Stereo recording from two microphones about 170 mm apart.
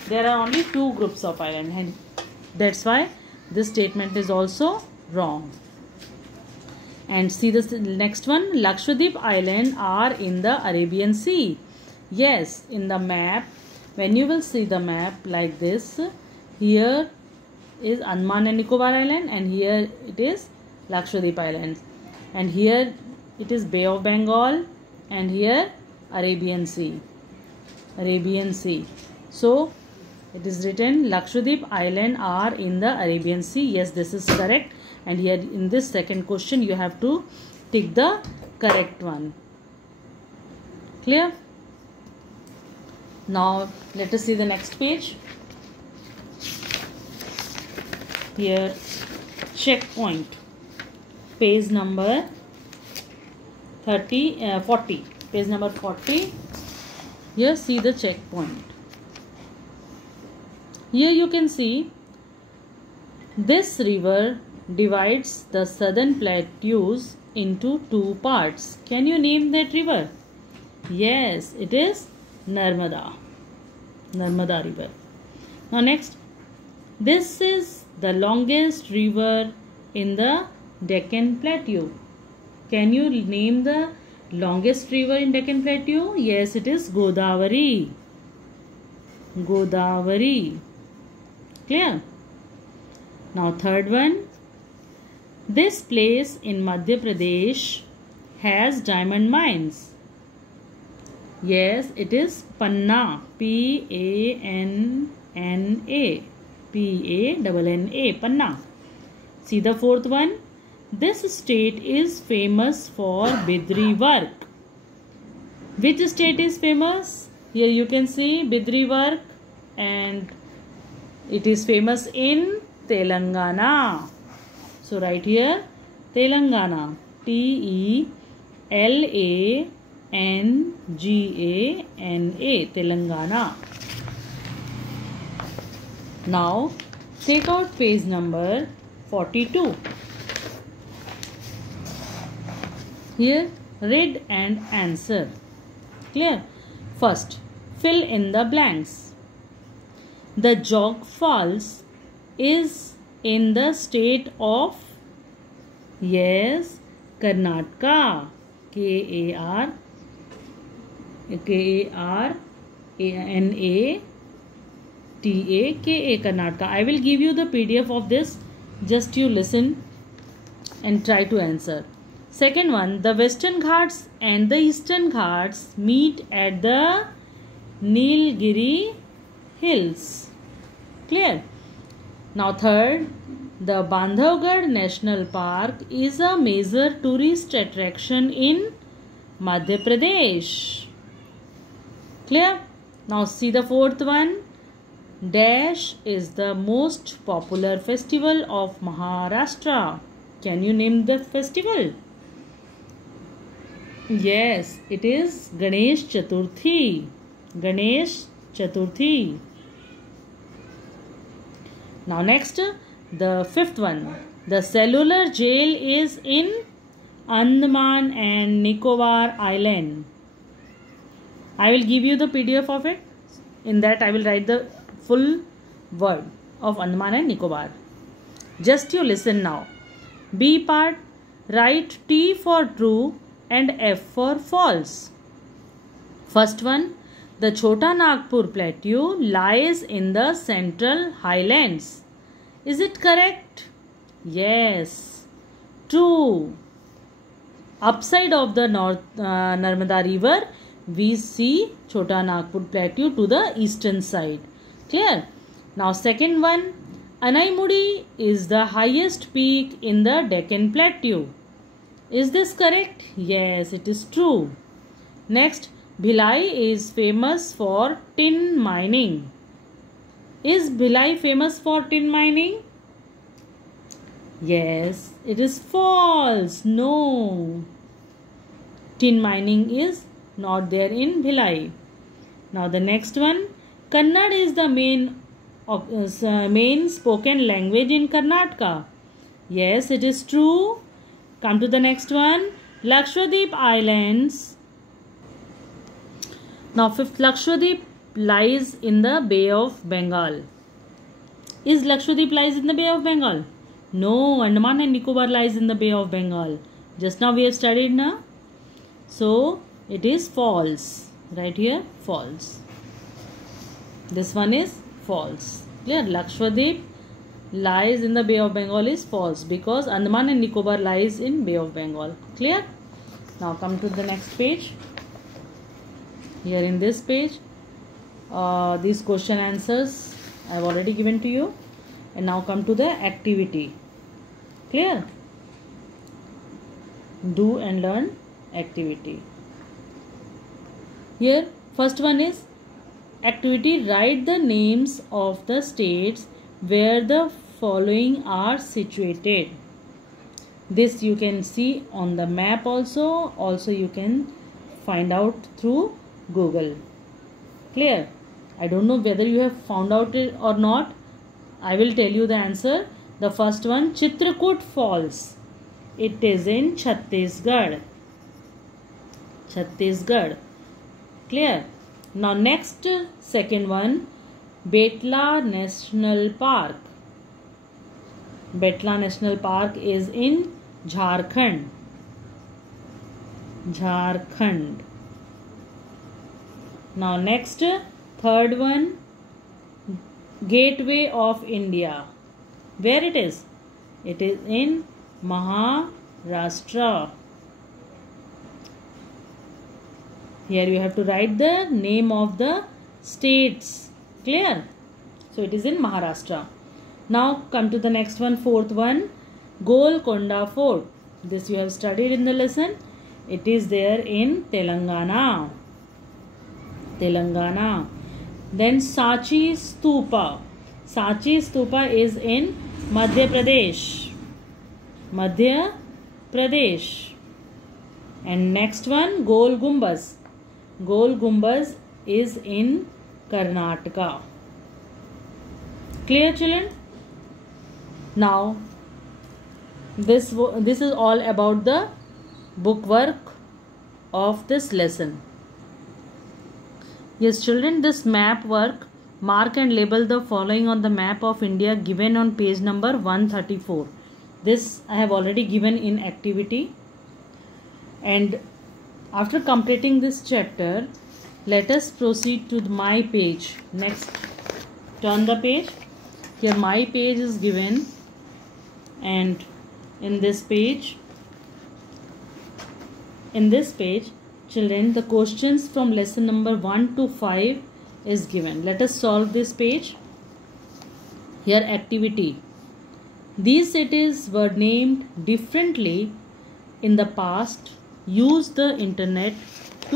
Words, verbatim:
There are only two groups of islands, and that's why this statement is also wrong. And see this next one. Lakshadweep Island are in the Arabian Sea. Yes, in the map, when you will see the map like this, here is Andaman and Nicobar Island, and here it is Lakshadweep Islands, and here it is Bay of Bengal, and here Arabian Sea. Arabian Sea. So it is written Lakshadweep Island are in the Arabian Sea. Yes, this is correct. And here in this second question you have to tick the correct one. Clear? Now let us see the next page. Here, checkpoint. Page number thirty, uh, forty. Page number forty. Here see the checkpoint. Here you can see this river divides the southern plateaus into two parts. Can you name that river? Yes, it is Narmada. Narmada river. Now next, this is the longest river in the Deccan Plateau. Can you name the longest river in Deccan Plateau? Yes, it is Godavari. Godavari. Clear? Now third one. This place in Madhya Pradesh has diamond mines. Yes, it is Panna. P A N N A. P A N N A. Panna. See the fourth one. This state is famous for Bidri work. Which state is famous? Here you can see Bidri work, and it is famous in Telangana. So right here Telangana. T E L A N G A N A. Telangana. Now take out page number forty-two. Here read and answer. Clear? First, fill in the blanks. The Jog Falls is in the state of, yes, Karnataka. K A R K A R N A T A K A. Karnataka. I will give you the P D F of this. Just you listen and try to answer. Second one, the Western Ghats and the Eastern Ghats meet at the Nilgiri Hills. Clear? Now third, the Bandhavgarh National Park is a major tourist attraction in Madhya Pradesh. Clear? Now see the fourth one. Dash is the most popular festival of Maharashtra. Can you name the festival? Yes, it is Ganesh Chaturthi. Ganesh Chaturthi. Now next, the fifth one. The cellular jail is in Andaman and Nicobar Island. I will give you the P D F of it. In that I will write the full word of Andaman and Nicobar. Just you listen now. B part, write T for true and F for false. First one, the Chota Nagpur Plateau lies in the Central Highlands. Is it correct? Yes. True. upside of the North uh, Narmada river we see Chota Nagpur plateau to the eastern side. Clear? Now second one, Anaimudi is the highest peak in the Deccan plateau. Is this correct? Yes, it is true. Next, Bhilai is famous for tin mining. Is Bhilai famous for tin mining? Yes, it is false. No. Tin mining is not there in Bhilai. Now the next one, Kannada is the main uh, main spoken language in Karnataka. Yes, it is true. Come to the next one, Lakshadweep Islands. Now fifth, Lakshadweep lies in the Bay of Bengal. Is Lakshadweep lies in the Bay of Bengal? No, Andaman and Nicobar lies in the Bay of Bengal. Just now we have studied na. So it is false. Right here, false. This one is false. Clear? Lakshadweep lies in the Bay of Bengal is false because Andaman and Nicobar lies in Bay of Bengal. Clear? Now come to the next page. Here in this page, uh, these question answers I have already given to you. And now come to the activity. Clear? Do and learn activity. Here first one is activity, write the names of the states where the following are situated. This you can see on the map also. Also you can find out through Google. Clear? I don't know whether you have found out it or not. I will tell you the answer. The first one, Chitrakoot Falls. It is in Chhattisgarh. Chhattisgarh. Clear? Now next, second one, Betla National Park. Betla National Park is in Jharkhand. Jharkhand. Now next, third one, Gateway of India. Where it is? It is in Maharashtra. Here you have to write the name of the states. Clear? So it is in Maharashtra. Now come to the next one, fourth one, Golconda Fort. This you have studied in the lesson. It is there in Telangana. Telangana. Then Sachi Stupa. Sachi Stupa is in Madhya Pradesh. Madhya Pradesh. And next one, Gol Gumbaz. Gol Gumbaz is in Karnataka. Clear, children? Now, this, this is all about the book work of this lesson. Yes, children, this map work, mark and label the following on the map of India given on page number one thirty-four. This I have already given in activity. And after completing this chapter, let us proceed to my page. Next, turn the page. Here my page is given, and in this page, in this page, children, the questions from lesson number one to five is given. Let us solve this page. Here activity. These cities were named differently in the past. Use the internet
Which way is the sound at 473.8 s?
35° left (ahead or behind).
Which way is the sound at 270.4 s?
25° left (ahead or behind).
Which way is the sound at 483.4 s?
35° left (ahead or behind).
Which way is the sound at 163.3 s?
50° left (ahead or behind).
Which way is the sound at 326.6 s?
25° left (ahead or behind).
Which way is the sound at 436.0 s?
35° left (ahead or behind).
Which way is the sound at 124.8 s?
35° left (ahead or behind).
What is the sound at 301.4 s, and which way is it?
A woman's voice, 35° left (ahead or behind).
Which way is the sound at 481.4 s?
35° left (ahead or behind).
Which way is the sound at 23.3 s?
25° left (ahead or behind).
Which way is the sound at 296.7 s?
25° left (ahead or behind).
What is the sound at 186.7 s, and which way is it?
A woman's voice, 30° left (ahead or behind).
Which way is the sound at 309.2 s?
35° left (ahead or behind).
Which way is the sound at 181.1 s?
30° left (ahead or behind).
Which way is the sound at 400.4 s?
40° left (ahead or behind).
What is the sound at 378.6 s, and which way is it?
Speech, 30° left (ahead or behind).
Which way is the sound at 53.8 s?
40° left (ahead or behind).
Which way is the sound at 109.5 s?
45° left (ahead or behind).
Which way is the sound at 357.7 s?
30° left (ahead or behind).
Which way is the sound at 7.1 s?
25° left (ahead or behind).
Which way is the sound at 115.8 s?
45° left (ahead or behind).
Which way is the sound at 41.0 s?
25° left (ahead or behind).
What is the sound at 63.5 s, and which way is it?
A woman's voice, 25° left (ahead or behind).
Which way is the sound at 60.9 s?
25° left (ahead or behind).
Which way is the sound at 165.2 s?
55° left (ahead or behind).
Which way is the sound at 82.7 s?
60° left (ahead or behind).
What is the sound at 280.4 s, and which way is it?
A woman's voice, 30° left (ahead or behind).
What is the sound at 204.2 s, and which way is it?
A woman's voice, 45° left (ahead or behind).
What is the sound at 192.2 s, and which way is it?
A woman's voice, 25° left (ahead or behind).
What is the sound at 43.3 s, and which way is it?
A woman's voice, 25° left (ahead or behind).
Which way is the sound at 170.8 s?
25° left (ahead or behind).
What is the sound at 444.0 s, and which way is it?
Speech, 25° left (ahead or behind).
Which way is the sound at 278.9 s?
30° left (ahead or behind).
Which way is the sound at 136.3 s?
30° left (ahead or behind).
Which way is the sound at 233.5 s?
20° left (ahead or behind).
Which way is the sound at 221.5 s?
35° left (ahead or behind).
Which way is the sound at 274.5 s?
35° left (ahead or behind).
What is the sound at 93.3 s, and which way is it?
A woman's voice, 45° left (ahead or behind).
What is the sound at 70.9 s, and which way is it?
A woman's voice, 40° left (ahead or behind).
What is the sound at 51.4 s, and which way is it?
A woman's voice, 30° left (ahead or behind).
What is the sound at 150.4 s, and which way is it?
Speech, 30° left (ahead or behind).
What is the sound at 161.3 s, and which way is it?
Speech, 60° left (ahead or behind).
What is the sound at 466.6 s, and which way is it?
A woman's voice, 25° left (ahead or behind).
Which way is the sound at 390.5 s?
30° left (ahead or behind).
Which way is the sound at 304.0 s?
35° left (ahead or behind).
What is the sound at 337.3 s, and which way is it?
Speech, 30° left (ahead or behind).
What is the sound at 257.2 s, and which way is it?
A woman's voice, 25° left (ahead or behind).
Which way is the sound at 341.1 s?
30° left (ahead or behind).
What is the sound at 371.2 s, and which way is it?
A woman's voice, 45° left (ahead or behind).